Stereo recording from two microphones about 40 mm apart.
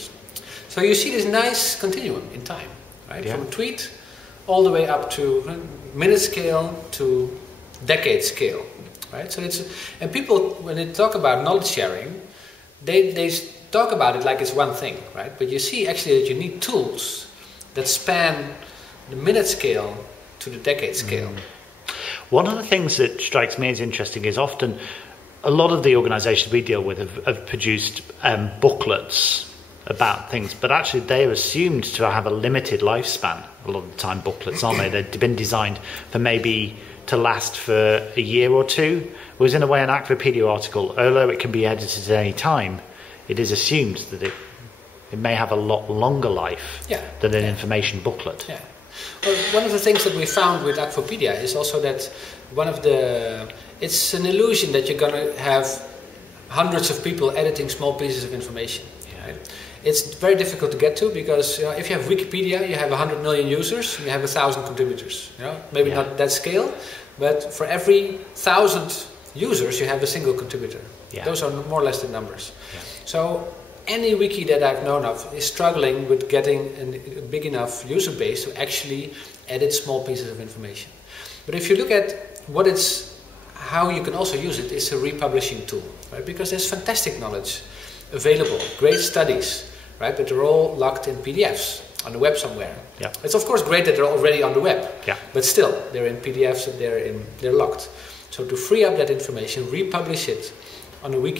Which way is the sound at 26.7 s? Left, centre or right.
Centre.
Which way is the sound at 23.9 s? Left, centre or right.
Right.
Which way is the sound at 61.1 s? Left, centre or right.
Centre.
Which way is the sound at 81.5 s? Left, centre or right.
Centre.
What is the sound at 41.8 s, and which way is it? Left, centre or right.
Speech, right.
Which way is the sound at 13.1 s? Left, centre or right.
Centre.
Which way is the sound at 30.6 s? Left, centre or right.
Centre.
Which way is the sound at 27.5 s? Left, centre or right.
Right.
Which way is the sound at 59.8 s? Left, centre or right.
Centre.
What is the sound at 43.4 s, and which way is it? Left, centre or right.
Speech, right.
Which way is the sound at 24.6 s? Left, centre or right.
Right.